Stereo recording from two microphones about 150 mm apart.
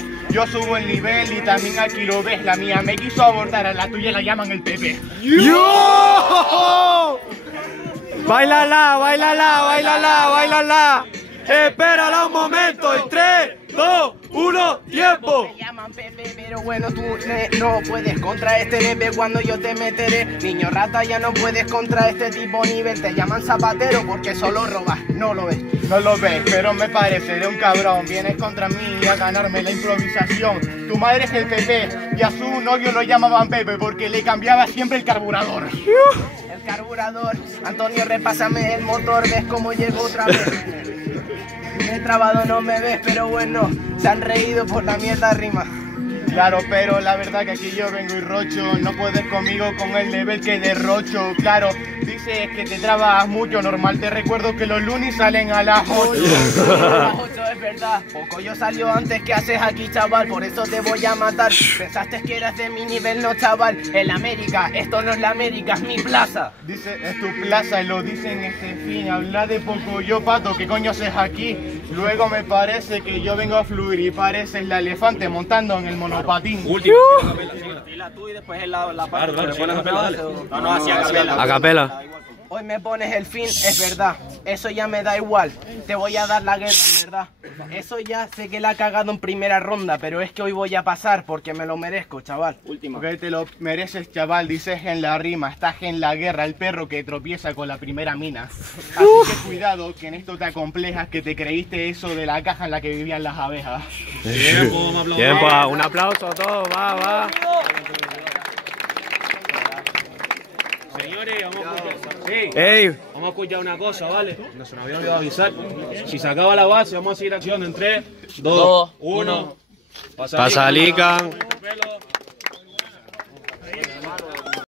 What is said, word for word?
Yo subo el nivel y también aquí lo ves. La mía me quiso abordar, a la tuya la llaman el Pepe. ¡Yo! Bailala, bailala, bailala, bailala. Espérala un momento, en tres, dos, uno, tiempo. Me llaman Pepe, pero bueno, tú no puedes contra este bebé cuando yo te meteré. Niño rata, ya no puedes contra este tipo nivel. Te llaman zapatero porque solo robas, no lo ves. No lo ves, pero me pareceré un cabrón. Vienes contra mí a ganarme la improvisación. Tu madre es el Pepe y a su novio lo llamaban Pepe porque le cambiaba siempre el carburador. El carburador, Antonio, repásame el motor, ves cómo llegó otra vez. Me he trabado, no me ves, pero bueno, se han reído por la mierda rima. Claro, pero la verdad que aquí yo vengo y rocho. No puedes conmigo con el nivel que derrocho. Claro, dices que te trabas mucho, normal. Te recuerdo que los lunes salen a las ocho. A las ocho es verdad. Poco yo salió antes que haces aquí, chaval. Por eso te voy a matar. Pensaste que eras de mi nivel, no, chaval. En la América, esto no es la América, es mi plaza. Dice, es tu plaza y lo dicen este fin. Habla de poco yo, pato, ¿qué coño haces aquí? Luego me parece que yo vengo a fluir y pareces la elefante montando en el monopatín. Última, uh. a capela, sí. tú y después el lado, la parte. Claro, dale, a capela, dale. No, no, así a capela. A capela. Hoy me pones el fin, es verdad. Eso ya me da igual. Te voy a dar la guerra, en verdad. Eso ya sé que la ha cagado en primera ronda, pero es que hoy voy a pasar porque me lo merezco, chaval. Última. Porque te lo mereces, chaval. Dices en la rima, estás en la guerra, el perro que tropieza con la primera mina. Así que cuidado, que en esto te acomplejas, que te creíste eso de la caja en la que vivían las abejas. Tiempo, Tiempo, un aplauso a todos, va, va. Señores, vamos a escuchar, sí, hey. vamos a escuchar una cosa, ¿vale? No se nos había olvidado avisar. Si se acaba la base, vamos a seguir acción en tres, dos, uno. Pasalican.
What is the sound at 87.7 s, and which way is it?
Speech, 10° left (ahead or behind).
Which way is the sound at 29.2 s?
30° right (ahead or behind).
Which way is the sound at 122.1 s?
45° left (ahead or behind).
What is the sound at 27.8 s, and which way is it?
Music, 10° right (ahead or behind).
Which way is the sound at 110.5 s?
65° right (ahead or behind).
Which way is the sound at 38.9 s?
15° right (ahead or behind).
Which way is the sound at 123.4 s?
60° right (ahead or behind).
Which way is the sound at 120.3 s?
5° left (ahead or behind).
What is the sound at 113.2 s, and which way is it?
A man's voice, 90° right.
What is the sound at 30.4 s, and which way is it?
Speech, 10° right (ahead or behind).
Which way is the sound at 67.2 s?
Centre (ahead or behind).